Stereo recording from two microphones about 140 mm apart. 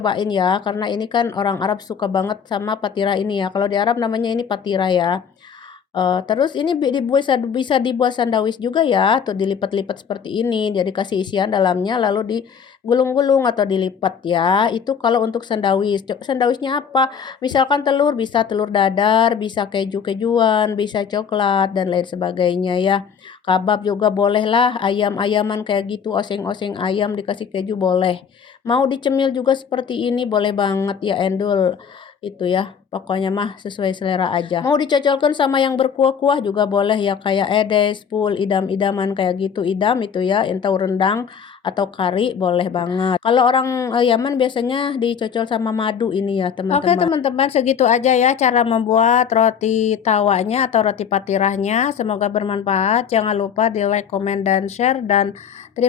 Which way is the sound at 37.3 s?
35° left (ahead or behind).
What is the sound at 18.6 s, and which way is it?
Speech, 35° left (ahead or behind).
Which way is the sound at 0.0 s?
35° left (ahead or behind).